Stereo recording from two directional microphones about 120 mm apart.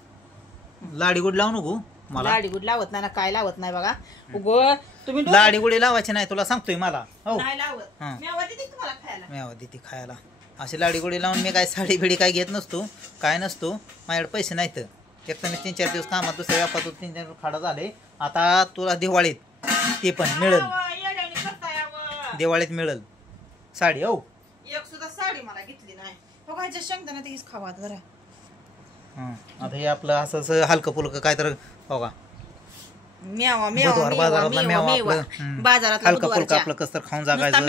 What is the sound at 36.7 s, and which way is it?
Speech, 10° right (ahead or behind).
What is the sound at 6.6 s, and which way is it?
Speech, 10° right (ahead or behind).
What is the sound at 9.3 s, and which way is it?
A man's voice, 5° left (ahead or behind).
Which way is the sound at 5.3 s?
5° left (ahead or behind).